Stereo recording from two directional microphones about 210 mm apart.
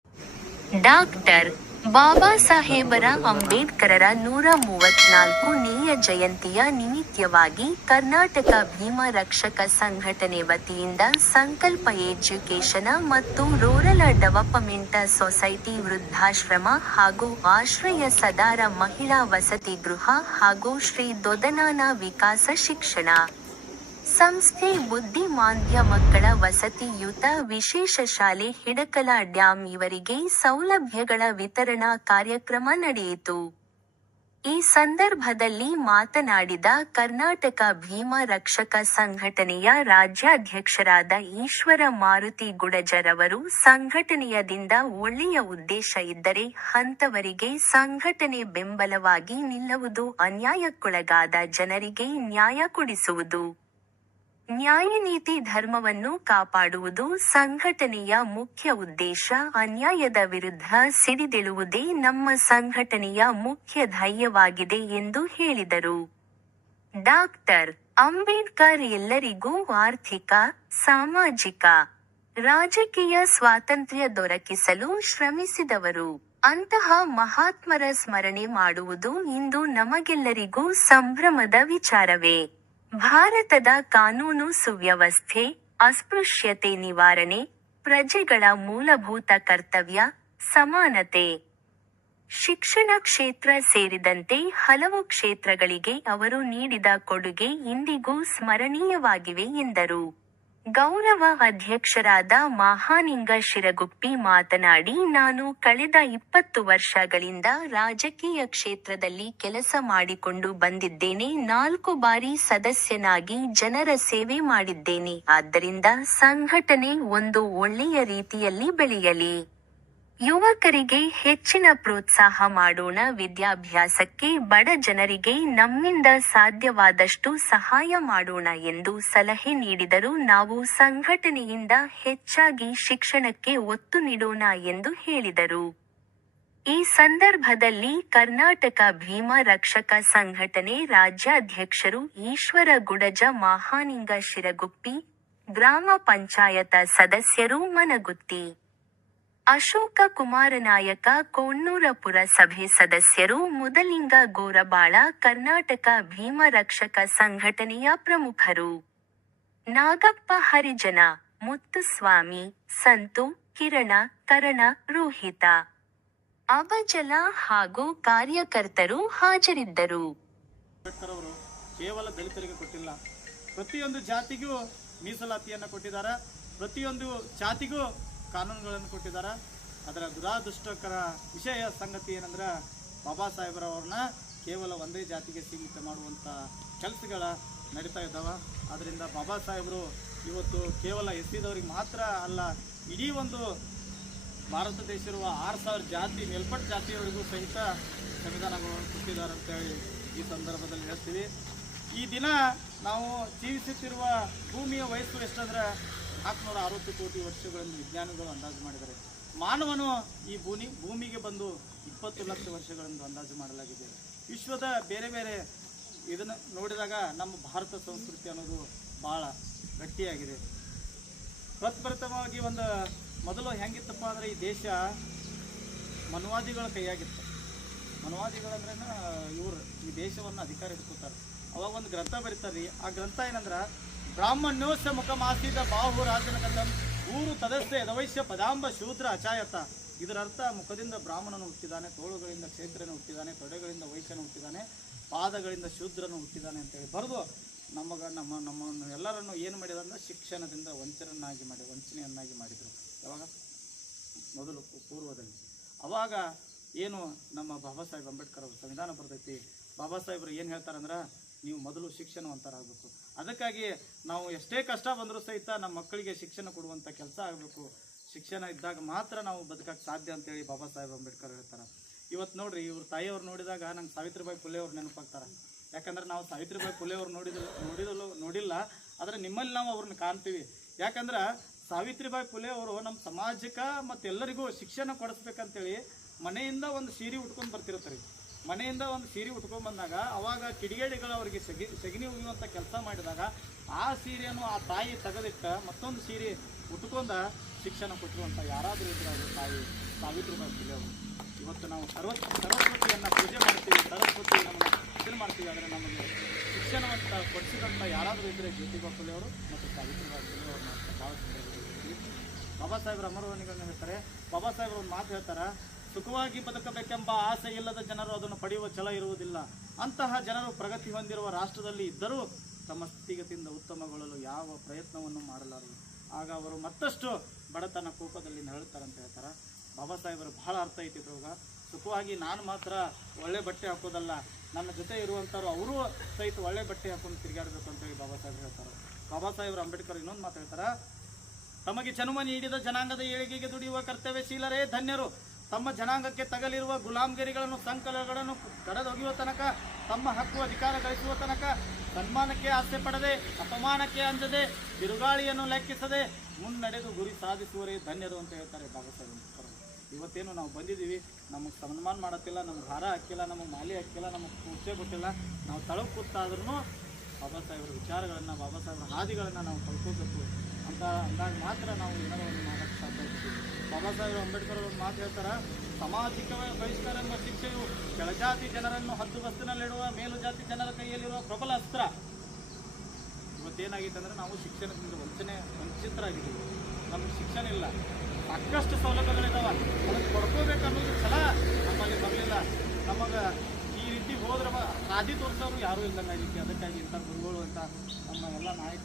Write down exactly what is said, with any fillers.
Doctor ಬಾಬಾ ಸಾಹೇಬರ ಅಂಬೇಡ್ಕರರ ನೂರ ಮೂವತ್ನಾಲ್ಕನೆಯ ಜಯಂತಿಯ ನಿಮಿತ್ತವಾಗಿ ಕರ್ನಾಟಕ ಭೀಮ ರಕ್ಷಕ ಸಂಘಟನೆ ವತಿಯಿಂದ ಸಂಕಲ್ಪ ಎಜುಕೇಶನ ಮತ್ತು ರೂರಲ್ ಡೆವಲಪ್ಮೆಂಟ್ ಸೊಸೈಟಿ ವೃದ್ಧಾಶ್ರಮ ಹಾಗೂ ಆಶ್ರಯ ಸದಾರ ಮಹಿಳಾ ವಸತಿ ಗೃಹ ಹಾಗೂ ಶ್ರೀ ದೊದನಾನ ವಿಕಾಸ ಶಿಕ್ಷಣ ಸಂಸ್ಥೆ ಬುದ್ಧಿಮಾಂದ್ಯ ಮಕ್ಕಳ ವಸತಿಯುತ ವಿಶೇಷ ಶಾಲೆ ಹಿಡಕಲ ಡ್ಯಾಂ ಇವರಿಗೆ ಸೌಲಭ್ಯಗಳ ವಿತರಣಾ ಕಾರ್ಯಕ್ರಮ ನಡೆಯಿತು. ಈ ಸಂದರ್ಭದಲ್ಲಿ ಮಾತನಾಡಿದ ಕರ್ನಾಟಕ ಭೀಮ ರಕ್ಷಕ ಸಂಘಟನೆಯ ರಾಜ್ಯಾಧ್ಯಕ್ಷರಾದ ಈಶ್ವರ ಮಾರುತಿ ಗುಡಜರವರು, ಸಂಘಟನೆಯದಿಂದ ಒಳ್ಳೆಯ ಉದ್ದೇಶ ಇದ್ದರೆ ಅಂತವರಿಗೆ ಸಂಘಟನೆ ಬೆಂಬಲವಾಗಿ ನಿಲ್ಲುವುದು, ಅನ್ಯಾಯಕ್ಕೊಳಗಾದ ಜನರಿಗೆ ನ್ಯಾಯ ಕೊಡಿಸುವುದು, ನ್ಯಾಯ ನೀತಿ ಧರ್ಮವನ್ನು ಕಾಪಾಡುವುದು ಸಂಘಟನೆಯ ಮುಖ್ಯ ಉದ್ದೇಶ. ಅನ್ಯಾಯದ ವಿರುದ್ಧ ಸಿಡಿದೆಳುವುದೇ ನಮ್ಮ ಸಂಘಟನೆಯ ಮುಖ್ಯ ಧ್ಯೇಯವಾಗಿದೆ ಎಂದು ಹೇಳಿದರು. ಡಾಕ್ಟರ್ ಅಂಬೇಡ್ಕರ್ ಎಲ್ಲರಿಗೂ ಆರ್ಥಿಕ, ಸಾಮಾಜಿಕ, ರಾಜಕೀಯ ಸ್ವಾತಂತ್ರ್ಯ ದೊರಕಿಸಲು ಶ್ರಮಿಸಿದವರು. ಅಂತಹ ಮಹಾತ್ಮರ ಸ್ಮರಣೆ ಮಾಡುವುದು ಇಂದು ನಮಗೆಲ್ಲರಿಗೂ ಸಂಭ್ರಮದ ವಿಚಾರವೇ. ಭಾರತದ ಕಾನೂನು ಸುವ್ಯವಸ್ಥೆ, ಅಸ್ಪೃಶ್ಯತೆ ನಿವಾರಣೆ, ಪ್ರಜೆಗಳ ಮೂಲಭೂತ ಕರ್ತವ್ಯ, ಸಮಾನತೆ, ಶಿಕ್ಷಣ ಕ್ಷೇತ್ರ ಸೇರಿದಂತೆ ಹಲವು ಕ್ಷೇತ್ರಗಳಿಗೆ ಅವರು ನೀಡಿದ ಕೊಡುಗೆ ಇಂದಿಗೂ ಸ್ಮರಣೀಯವಾಗಿವೆ ಎಂದರು. ಗೌರವ ಅಧ್ಯಕ್ಷರಾದ ಮಹಾನಿಂಗ ಶಿರಗುಪ್ಪಿ ಮಾತನಾಡಿ, ನಾನು ಕಳೆದ ಇಪ್ಪತ್ತು ವರ್ಷಗಳಿಂದ ರಾಜಕೀಯ ಕ್ಷೇತ್ರದಲ್ಲಿ ಕೆಲಸ ಮಾಡಿಕೊಂಡು ಬಂದಿದ್ದೇನೆ. ನಾಲ್ಕು ಬಾರಿ ಸದಸ್ಯನಾಗಿ ಜನರ ಸೇವೆ ಮಾಡಿದ್ದೇನೆ. ಆದ್ದರಿಂದ ಸಂಘಟನೆ ಒಂದು ಒಳ್ಳೆಯ ರೀತಿಯಲ್ಲಿ ಬೆಳೆಯಲಿ. ಯುವಕರಿಗೆ ಹೆಚ್ಚಿನ ಪ್ರೋತ್ಸಾಹ ಮಾಡೋಣ. ವಿದ್ಯಾಭ್ಯಾಸಕ್ಕೆ ಬಡ ಜನರಿಗೆ ನಮ್ಮಿಂದ ಸಾಧ್ಯವಾದಷ್ಟು ಸಹಾಯ ಮಾಡೋಣ ಎಂದು ಸಲಹೆ ನೀಡಿದರು. ನಾವು ಸಂಘಟನೆಯಿಂದ ಹೆಚ್ಚಾಗಿ ಶಿಕ್ಷಣಕ್ಕೆ ಒತ್ತು ನೀಡೋಣ ಎಂದು ಹೇಳಿದರು. ಈ ಸಂದರ್ಭದಲ್ಲಿ ಕರ್ನಾಟಕ ಭೀಮ ರಕ್ಷಕ ಸಂಘಟನೆ ರಾಜ್ಯಾಧ್ಯಕ್ಷರು ಈಶ್ವರ ಗುಡಜ, ಮಹಾನಿಂಗ ಶಿರಗುಪ್ಪಿ, ಗ್ರಾಮ ಪಂಚಾಯತ ಸದಸ್ಯರು ಮನಗುತ್ತಿ, ಅಶೋಕ ಕುಮಾರನಾಯಕ, ಕೊಣ್ಣೂರ ಪುರಸಭೆ ಸದಸ್ಯರು, ಮುದಲಿಂಗ ಗೋರಬಾಳ, ಕರ್ನಾಟಕ ಭೀಮ ರಕ್ಷಕ ಸಂಘಟನೆಯ ಪ್ರಮುಖರು, ನಾಗಪ್ಪ ಹರಿಜನ, ಮುತ್ತುಸ್ವಾಮಿ, ಸಂತು, ಕಿರಣ, ಕರಣ, ರೋಹಿತ, ಅಬಜಲ ಹಾಗೂ ಕಾರ್ಯಕರ್ತರು ಹಾಜರಿದ್ದರು. ಕೇವಲ ದಲಿತರಿಗೆ ಕೊಟ್ಟಿಲ್ಲ, ಪ್ರತಿಯೊಂದು ಜಾತಿಗೂ ಮೀಸಲಾತಿಯನ್ನು ಕೊಟ್ಟಿದ್ದಾರೆ, ಪ್ರತಿಯೊಂದು ಜಾತಿಗೂ ಕಾನೂನುಗಳನ್ನು ಕೊಟ್ಟಿದ್ದಾರೆ. ಅದರ ದುರಾದೃಷ್ಟಕರ ವಿಷಯ ಸಂಗತಿ ಏನಂದ್ರೆ, ಬಾಬಾ ಸಾಹೇಬ್ರವ್ರನ್ನ ಕೇವಲ ಒಂದೇ ಜಾತಿಗೆ ಸೀಮಿತ ಮಾಡುವಂಥ ಕೆಲಸಗಳ ನಡೀತಾ ಇದ್ದಾವೆ. ಆದ್ದರಿಂದ ಬಾಬಾ ಸಾಹೇಬರು ಇವತ್ತು ಕೇವಲ ಎಸ್ ಸಿದವ್ರಿಗೆ ಮಾತ್ರ ಅಲ್ಲ, ಇಡೀ ಒಂದು ಭಾರತ ದೇಶ ಇರುವ ಆರು ಸಾವಿರ ಜಾತಿ ಮೇಲ್ಪಟ್ಟ ಜಾತಿಯವರಿಗೂ ಸಹಿತ ಸಂವಿಧಾನಗಳನ್ನು ಕೊಟ್ಟಿದ್ದಾರೆ ಅಂತೇಳಿ ಈ ಸಂದರ್ಭದಲ್ಲಿ ಹೇಳ್ತೀವಿ. ಈ ದಿನ ನಾವು ಜೀವಿಸುತ್ತಿರುವ ಭೂಮಿಯ ವಯಸ್ಸು ಎಷ್ಟಂದ್ರೆ ನಾಲ್ಕುನೂರ ಅರವತ್ತು ಕೋಟಿ ವರ್ಷಗಳನ್ನು ವಿಜ್ಞಾನಿಗಳು ಅಂದಾಜು ಮಾಡಿದ್ದಾರೆ. ಮಾನವನು ಈ ಭೂಮಿ ಭೂಮಿಗೆ ಬಂದು ಇಪ್ಪತ್ತು ಲಕ್ಷ ವರ್ಷಗಳನ್ನು ಅಂದಾಜು ಮಾಡಲಾಗಿದೆ. ವಿಶ್ವದ ಬೇರೆ ಬೇರೆ ಇದನ್ನು ನೋಡಿದಾಗ ನಮ್ಮ ಭಾರತ ಸಂಸ್ಕೃತಿ ಅನ್ನೋದು ಭಾಳ ಗಟ್ಟಿಯಾಗಿದೆ. ಪ್ರಪ್ರಥಮವಾಗಿ ಒಂದು ಮೊದಲು ಹೆಂಗಿತ್ತಪ್ಪ ಅಂದರೆ ಈ ದೇಶ ಮನುವಾದಿಗಳ ಕೈಯಾಗಿತ್ತು. ಮನುವಾದಿಗಳಂದ್ರೆ ಇವರು ಈ ದೇಶವನ್ನು ಅಧಿಕಾರ ಇಟ್ಕೋತಾರೆ. ಅವಾಗ ಒಂದು ಗ್ರಂಥ ಬರೀತಾರೆ ರೀ. ಆ ಗ್ರಂಥ ಏನಂದ್ರೆ ಬ್ರಾಹ್ಮಣ್ಯೋಸ ಮುಖಮಾಸಿದ ಬಾಹು ರಾಜನ ಕಂದಂ ಊರು ತದಸ್ಯ ಯದವೈಶ್ಯ ಪದಾಂಬ ಶೂದ್ರ ಅಚಾಯತ. ಇದರ ಅರ್ಥ ಮುಖದಿಂದ ಬ್ರಾಹ್ಮಣನು ಹುಟ್ಟಿದ್ದಾನೆ, ತೋಳುಗಳಿಂದ ಕ್ಷೇತ್ರನ ಹುಟ್ಟಿದ್ದಾನೆ, ತೊಡೆಗಳಿಂದ ವೈಶ್ಯನ ಹುಟ್ಟಿದ್ದಾನೆ, ಪಾದಗಳಿಂದ ಶೂದ್ರನು ಹುಟ್ಟಿದ್ದಾನೆ ಅಂತೇಳಿ ಬರೆದು ನಮಗೆ ನಮ್ಮ ನಮ್ಮನ್ನು ಎಲ್ಲರನ್ನು ಏನು ಮಾಡಿದ ಅಂದರೆ ಶಿಕ್ಷಣದಿಂದ ವಂಚನನ್ನಾಗಿ ಮಾಡಿ ವಂಚನೆಯನ್ನಾಗಿ ಮಾಡಿದರು. ಯಾವಾಗ ಮೊದಲು ಪೂರ್ವದಲ್ಲಿ ಅವಾಗ ಏನು ನಮ್ಮ ಬಾಬಾ ಸಾಹೇಬ್ ಅಂಬೇಡ್ಕರ್ ಅವರು ಸಂವಿಧಾನ ಬರ್ತೈತಿ. ಬಾಬಾ ಸಾಹೇಬರು ಏನು ಹೇಳ್ತಾರಂದ್ರೆ ನೀವು ಮೊದಲು ಶಿಕ್ಷಣವಂತರಾಗಬೇಕು. ಅದಕ್ಕಾಗಿ ನಾವು ಎಷ್ಟೇ ಕಷ್ಟ ಬಂದರೂ ಸಹಿತ ನಮ್ಮ ಮಕ್ಕಳಿಗೆ ಶಿಕ್ಷಣ ಕೊಡುವಂಥ ಕೆಲಸ ಆಗಬೇಕು. ಶಿಕ್ಷಣ ಇದ್ದಾಗ ಮಾತ್ರ ನಾವು ಬದುಕಕ್ಕೆ ಸಾಧ್ಯ ಅಂತೇಳಿ ಬಾಬಾ ಸಾಹೇಬ್ ಅಂಬೇಡ್ಕರ್ ಹೇಳ್ತಾರೆ. ಇವತ್ತು ನೋಡ್ರಿ ಇವ್ರ ತಾಯಿಯವ್ರು ನೋಡಿದಾಗ ನಂಗೆ ಸಾವಿತ್ರಿಬಾಯಿ ಫುಲೆ ಅವ್ರು ನೆನಪಾಗ್ತಾರೆ. ಯಾಕಂದ್ರೆ ನಾವು ಸಾವಿತ್ರಿಬಾಯಿ ಫುಲೆ ಅವ್ರು ನೋಡಿದ ನೋಡಿದಲು ನೋಡಿಲ್ಲ ಆದರೆ ನಿಮ್ಮಲ್ಲಿ ನಾವು ಅವ್ರನ್ನ ಕಾಣ್ತೀವಿ. ಯಾಕಂದ್ರೆ ಸಾವಿತ್ರಿಬಾಯಿ ಫುಲೆ ಅವರು ನಮ್ಮ ಸಮಾಜಕ್ಕೆ ಮತ್ತು ಎಲ್ಲರಿಗೂ ಶಿಕ್ಷಣ ಕೊಡಿಸ್ಬೇಕಂತೇಳಿ ಮನೆಯಿಂದ ಒಂದು ಸೀರೆ ಉಟ್ಕೊಂಡು ಬರ್ತಿರ್ತಾರೆ. ಮನೆಯಿಂದ ಒಂದು ಸೀರೆ ಉಟ್ಕೊಂಡು ಬಂದಾಗ ಅವಾಗ ಕಿಡಿಗೇಡಿಗಳು ಅವರಿಗೆ ಸಗಿ ಸಗಣಿ ಉಗಿಯುವಂಥ ಕೆಲಸ ಮಾಡಿದಾಗ ಆ ಸೀರೆಯನ್ನು ಆ ತಾಯಿ ತೆಗೆದಿಟ್ಟ ಮತ್ತೊಂದು ಸೀರೆ ಉಟ್ಕೊಂಡ ಶಿಕ್ಷಣ ಕೊಟ್ಟಿರುವಂಥ ಯಾರಾದರೂ ಇದ್ರೆ ಅವರು ತಾಯಿ ಸಾವಿತ್ರಿಬಾಯಿ ಫುಲೆ ಅವರು. ಇವತ್ತು ನಾವು ಸರ್ವತ್ ಸರಸ್ವತಿಯನ್ನು ಪೂಜೆ ಮಾಡ್ತೀವಿ, ಸರಸ್ವತಿ ನಮ್ಮನ್ನು ಇದನ್ನು ಮಾಡ್ತೀವಿ. ಆದರೆ ನಮಗೆ ಶಿಕ್ಷಣವಂತ ಕೊಡಿಸಿದಂಥ ಯಾರಾದರೂ ಇದ್ದರೆ ಜ್ಯೋತಿಬಾ ಫುಲೆ ಅವರು ಮತ್ತು ಸಾವಿತ್ರಿಬಾಯಿ ಫುಲೆ ಅವ್ರನ್ನ ಭಾಳ ಸಂದರ್ಭದಲ್ಲಿ ಬಾಬಾ ಸಾಹೇಬ್ರ ಅಮರವಾಣಿಗಳನ್ನ ಹೇಳ್ತಾರೆ. ಬಾಬಾ ಸಾಹೇಬ್ರು ಒಂದು ಮಾತು ಹೇಳ್ತಾರೆ, ಸುಖವಾಗಿ ಬದುಕಬೇಕೆಂಬ ಆಸೆ ಇಲ್ಲದ ಜನರು ಅದನ್ನು ಪಡೆಯುವ ಛಲ ಇರುವುದಿಲ್ಲ. ಅಂತಹ ಜನರು ಪ್ರಗತಿ ಹೊಂದಿರುವ ರಾಷ್ಟ್ರದಲ್ಲಿ ಇದ್ದರೂ ತಮ್ಮ ಸ್ಥಿತಿಗತಿಯಿಂದ ಉತ್ತಮಗೊಳ್ಳಲು ಯಾವ ಪ್ರಯತ್ನವನ್ನು ಮಾಡಲಾರರು. ಆಗ ಅವರು ಮತ್ತಷ್ಟು ಬಡತನ ಕೋಪದಲ್ಲಿ ನರಳುತ್ತಾರೆ ಅಂತ ಹೇಳ್ತಾರೆ. ಬಾಬಾ ಸಾಹೇಬರು ಭಾಳ ಅರ್ಥ ಐತಿದ್ರಾಗ ಸುಖವಾಗಿ ನಾನು ಮಾತ್ರ ಒಳ್ಳೆ ಬಟ್ಟೆ ಹಾಕೋದಲ್ಲ, ನನ್ನ ಜೊತೆ ಇರುವಂಥವ್ರು ಅವರು ಸಹಿತ ಒಳ್ಳೆ ಬಟ್ಟೆ ಹಾಕೊಂಡು ತಿರುಗಾಡಬೇಕು ಅಂತೇಳಿ ಬಾಬಾ ಸಾಹೇಬರು ಹೇಳ್ತಾರೆ. ಬಾಬಾ ಸಾಹೇಬರು ಅಂಬೇಡ್ಕರ್ ಇನ್ನೊಂದು ಮಾತು ಹೇಳ್ತಾರೆ, ತಮಗೆ ಜನ್ಮ ನೀಡಿದ ಜನಾಂಗದ ಏಳಿಗೆಗೆ ದುಡಿಯುವ ಕರ್ತವ್ಯಶೀಲರೇ ಧನ್ಯರು. ತಮ್ಮ ಜನಾಂಗಕ್ಕೆ ತಗಲಿರುವ ಗುಲಾಮ್ಗಿರಿಗಳನ್ನು ಸಂಕಲಗಳನ್ನು ಕಡದೊಗೆಯುವ ತನಕ, ತಮ್ಮ ಹಕ್ಕು ಅಧಿಕಾರ ಗಳಿಸುವ ತನಕ ಸನ್ಮಾನಕ್ಕೆ ಆಸೆ ಪಡದೆ, ಅಪಮಾನಕ್ಕೆ ಅಂಜದೆ, ಬಿರುಗಾಳಿಯನ್ನು ಲೆಕ್ಕಿಸದೆ ಮುನ್ನಡೆದು ಗುರಿ ಸಾಧಿಸುವರೇ ಧನ್ಯರು ಅಂತ ಹೇಳ್ತಾರೆ ಬಾಬಾ ಸಾಹೇಬ್ ಅಂಬೇಡ್ಕರ್. ಇವತ್ತೇನು ನಾವು ಬಂದಿದ್ದೀವಿ, ನಮಗೆ ಸನ್ಮಾನ ಮಾಡತ್ತಿಲ್ಲ, ನಮ್ಗೆ ಹಾರ ಹಾಕಿಲ್ಲ, ನಮಗೆ ಮಾಲೆ ಹಾಕಿಲ್ಲ, ನಮಗೆ ಪೂಜೆ ಕೊಟ್ಟಿಲ್ಲ, ನಾವು ತಳಗ್ ಕೂತಾದ್ರೂ ಬಾಬಾ ಸಾಹೇಬ್ರ ವಿಚಾರಗಳನ್ನು ಬಾಬಾ ಸಾಹೇಬ್ರ ಹಾದಿಗಳನ್ನು ನಾವು ಕಳ್ಕೋಬೇಕು ಅಂತ ಅಂದಾಗ ಮಾತ್ರ ನಾವು ಏನಾರು ಒಂದು ಮಾಡೋಕ್ಕೆ ಸಾಧ್ಯ ಆಗ್ತೀವಿ. ಬಾಬಾ ಸಾಹೇಬ್ ಅಂಬೇಡ್ಕರ್ ಒಂದು ಮಾತು ಹೇಳ್ತಾರೆ, ಸಾಮಾಜಿಕ ಬಹಿಷ್ಕಾರ ಎಂಬ ಶಿಕ್ಷೆಯು ಕೆಳಜಾತಿ ಜನರನ್ನು ಹದ್ದು ಬಸ್ತಿನಲ್ಲಿಡುವ ಮೇಲು ಜಾತಿ ಜನರ ಕೈಯಲ್ಲಿರುವ ಪ್ರಬಲ ಅಸ್ತ್ರ. ಇವತ್ತೇನಾಗಿತ್ತು ಅಂದರೆ ನಾವು ಶಿಕ್ಷಣದಿಂದ ವಂಚನೆ ವಂಚಿತರಾಗಿದ್ದೀವಿ. ನಮಗೆ ಶಿಕ್ಷಣ ಇಲ್ಲ, ಸಾಕಷ್ಟು ಸೌಲಭ್ಯಗಳಿದ್ದಾವೆ, ಅದನ್ನು ಪಡ್ಕೋಬೇಕು ಅನ್ನೋದು ಛಲ ನಮ್ಮಲ್ಲಿ ಬರಲಿಲ್ಲ. ನಮಗೆ ಈ ರೀತಿ ಹೋದ್ರೆ ಹಾದಿ ತೋರಿಸೋರು ಯಾರೂ ಇಲ್ಲದಂಗಾಗಿತ್ತು. ಅದಕ್ಕಾಗಿ ಇಂಥ ಗುರುಗಳು ಅಂತ ನಮ್ಮ ಎಲ್ಲ ನಾಯಕರು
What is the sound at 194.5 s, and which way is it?
Speech, centre (ahead or behind).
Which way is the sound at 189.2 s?
Centre (ahead or behind).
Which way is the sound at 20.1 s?
Centre (ahead or behind).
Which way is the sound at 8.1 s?
Centre (ahead or behind).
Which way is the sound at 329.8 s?
Centre (ahead or behind).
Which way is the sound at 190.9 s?
Centre (ahead or behind).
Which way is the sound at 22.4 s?
15° left (ahead or behind).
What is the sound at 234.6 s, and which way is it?
Speech, centre (ahead or behind).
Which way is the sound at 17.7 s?
15° left (ahead or behind).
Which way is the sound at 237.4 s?
Centre (ahead or behind).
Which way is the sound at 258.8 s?
Centre (ahead or behind).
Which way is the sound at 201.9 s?
Centre (ahead or behind).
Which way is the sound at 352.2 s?
Centre (ahead or behind).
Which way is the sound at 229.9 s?
Centre (ahead or behind).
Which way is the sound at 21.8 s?
Centre (ahead or behind).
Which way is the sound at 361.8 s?
Centre (ahead or behind).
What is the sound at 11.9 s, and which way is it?
Speech, 15° left (ahead or behind).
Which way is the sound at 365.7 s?
Centre (ahead or behind).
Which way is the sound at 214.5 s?
Centre (ahead or behind).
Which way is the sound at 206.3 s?
Centre (ahead or behind).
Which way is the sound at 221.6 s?
5° left (ahead or behind).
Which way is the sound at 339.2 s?
Centre (ahead or behind).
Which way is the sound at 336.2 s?
5° left (ahead or behind).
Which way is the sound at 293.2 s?
Centre (ahead or behind).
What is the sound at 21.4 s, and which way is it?
Speech, 10° left (ahead or behind).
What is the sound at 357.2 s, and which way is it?
Speech, 5° left (ahead or behind).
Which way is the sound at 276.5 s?
10° left (ahead or behind).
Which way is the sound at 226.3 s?
Centre (ahead or behind).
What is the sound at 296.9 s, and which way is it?
Speech, centre (ahead or behind).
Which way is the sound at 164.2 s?
10° left (ahead or behind).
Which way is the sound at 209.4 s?
5° left (ahead or behind).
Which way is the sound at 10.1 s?
10° left (ahead or behind).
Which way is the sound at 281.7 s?
Centre (ahead or behind).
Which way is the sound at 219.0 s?
5° left (ahead or behind).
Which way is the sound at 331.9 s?
Centre (ahead or behind).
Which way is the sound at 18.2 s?
Centre (ahead or behind).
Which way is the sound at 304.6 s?
25° right (ahead or behind).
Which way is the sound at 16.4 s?
10° left (ahead or behind).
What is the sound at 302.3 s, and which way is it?
Speech, 35° left (ahead or behind).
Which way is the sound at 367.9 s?
Centre (ahead or behind).